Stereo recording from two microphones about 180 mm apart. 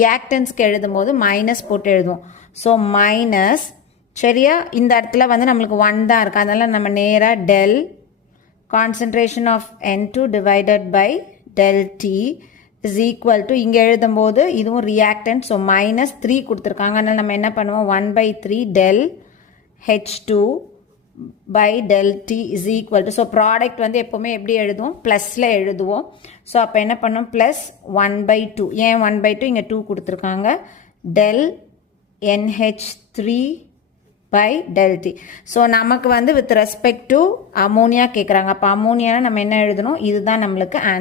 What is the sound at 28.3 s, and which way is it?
A woman's voice, 45° left (ahead or behind).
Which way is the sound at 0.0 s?
45° left (ahead or behind).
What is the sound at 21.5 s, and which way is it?
A woman's voice, 45° left (ahead or behind).